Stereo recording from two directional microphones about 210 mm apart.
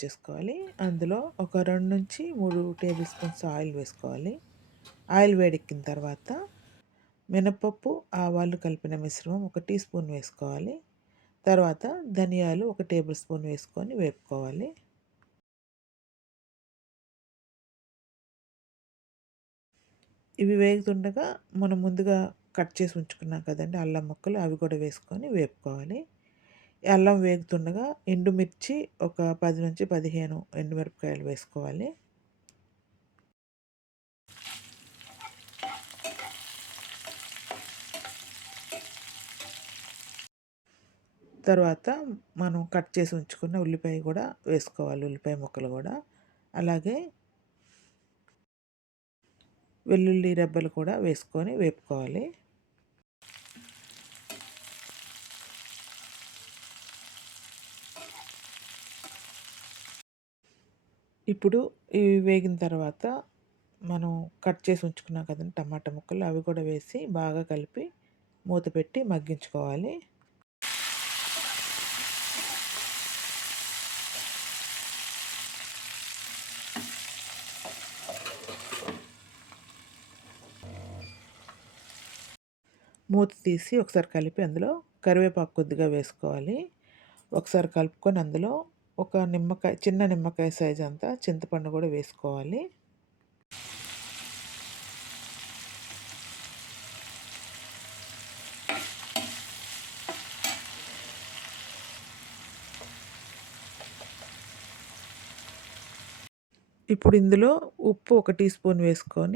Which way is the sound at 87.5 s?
40° right (ahead or behind).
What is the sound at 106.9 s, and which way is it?
Speech, 45° right (ahead or behind).